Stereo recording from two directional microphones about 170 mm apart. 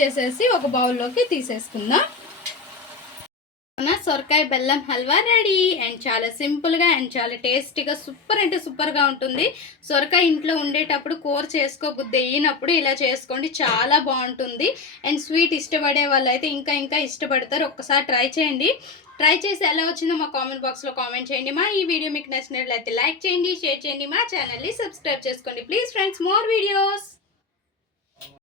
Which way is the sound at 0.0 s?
45° left (ahead or behind).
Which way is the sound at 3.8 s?
35° left (ahead or behind).